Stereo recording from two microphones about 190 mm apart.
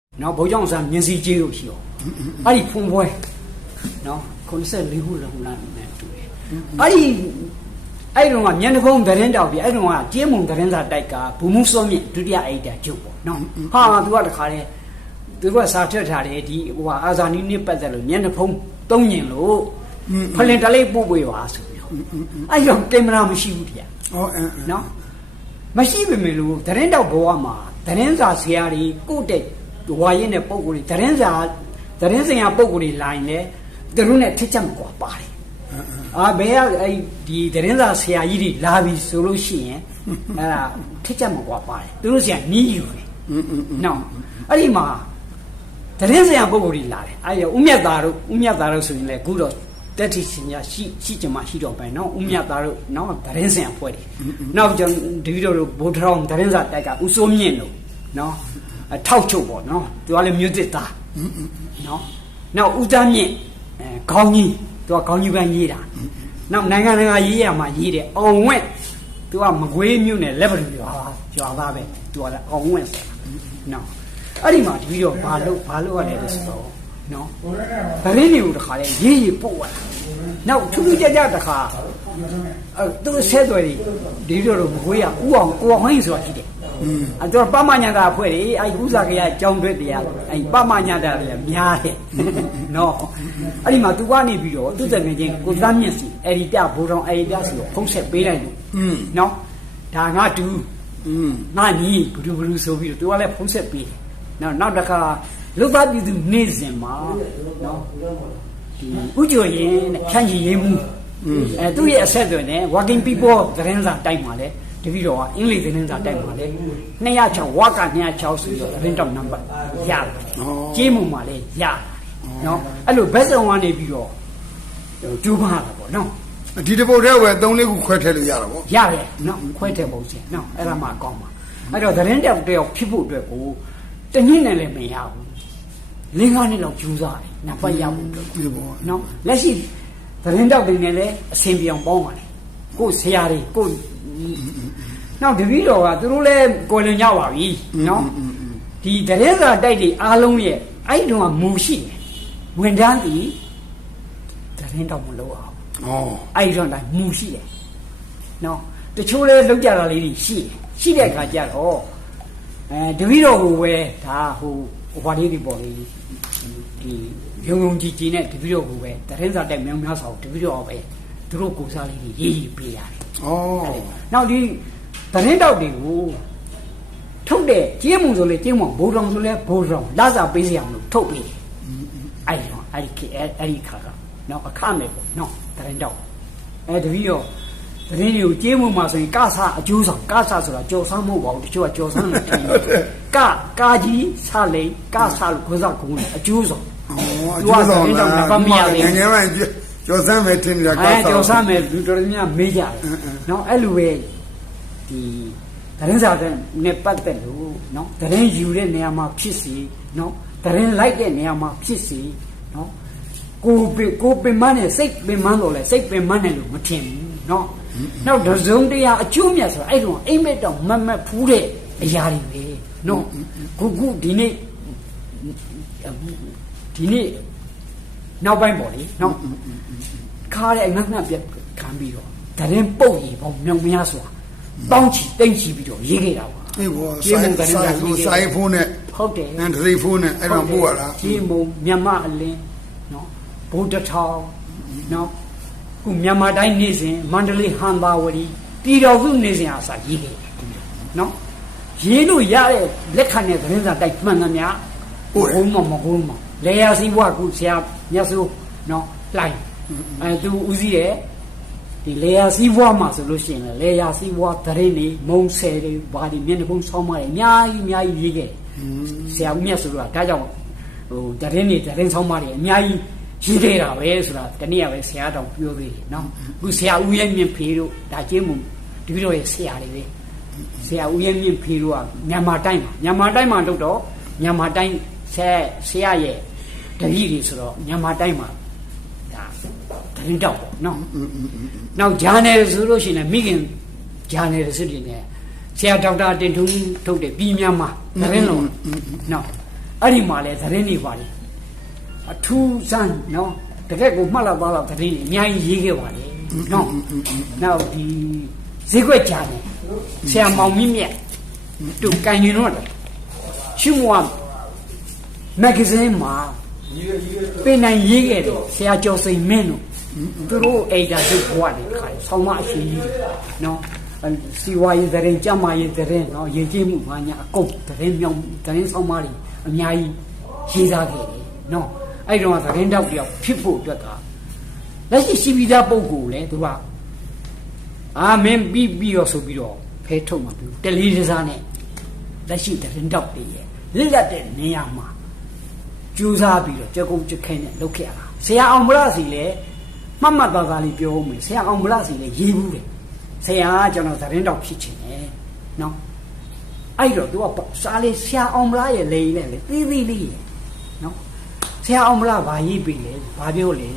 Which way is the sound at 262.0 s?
10° left (ahead or behind).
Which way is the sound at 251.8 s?
10° left (ahead or behind).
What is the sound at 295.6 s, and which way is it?
Speech, centre (ahead or behind).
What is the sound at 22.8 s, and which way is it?
Speech, 5° left (ahead or behind).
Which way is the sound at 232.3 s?
10° left (ahead or behind).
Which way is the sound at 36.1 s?
5° left (ahead or behind).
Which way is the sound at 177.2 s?
10° left (ahead or behind).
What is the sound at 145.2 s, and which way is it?
A woman's voice, 10° left (ahead or behind).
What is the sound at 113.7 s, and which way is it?
A man's voice, 5° left (ahead or behind).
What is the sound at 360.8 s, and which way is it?
A woman's voice, 10° left (ahead or behind).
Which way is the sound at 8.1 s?
5° left (ahead or behind).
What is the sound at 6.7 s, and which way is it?
A man's voice, centre (ahead or behind).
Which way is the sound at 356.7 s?
10° left (ahead or behind).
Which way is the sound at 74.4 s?
5° left (ahead or behind).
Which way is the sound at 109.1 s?
10° left (ahead or behind).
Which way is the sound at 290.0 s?
10° left (ahead or behind).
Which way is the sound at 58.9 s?
Centre (ahead or behind).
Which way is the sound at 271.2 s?
10° left (ahead or behind).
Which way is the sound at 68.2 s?
Centre (ahead or behind).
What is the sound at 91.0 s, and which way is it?
A man's voice, 10° left (ahead or behind).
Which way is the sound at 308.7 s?
10° left (ahead or behind).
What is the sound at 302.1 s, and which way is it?
Speech, 15° left (ahead or behind).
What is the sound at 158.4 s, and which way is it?
Speech, 10° left (ahead or behind).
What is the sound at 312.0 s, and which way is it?
Speech, 5° left (ahead or behind).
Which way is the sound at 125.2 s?
10° left (ahead or behind).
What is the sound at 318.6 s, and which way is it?
A man's voice, 5° left (ahead or behind).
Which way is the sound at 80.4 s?
10° left (ahead or behind).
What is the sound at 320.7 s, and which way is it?
A woman's voice, 10° left (ahead or behind).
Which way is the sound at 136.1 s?
5° left (ahead or behind).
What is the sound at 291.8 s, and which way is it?
A man's voice, centre (ahead or behind).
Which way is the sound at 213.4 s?
10° left (ahead or behind).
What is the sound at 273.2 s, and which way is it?
A man's voice, 10° left (ahead or behind).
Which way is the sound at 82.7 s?
5° left (ahead or behind).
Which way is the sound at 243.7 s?
5° left (ahead or behind).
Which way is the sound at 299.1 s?
15° left (ahead or behind).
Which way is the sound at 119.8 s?
10° left (ahead or behind).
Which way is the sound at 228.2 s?
10° left (ahead or behind).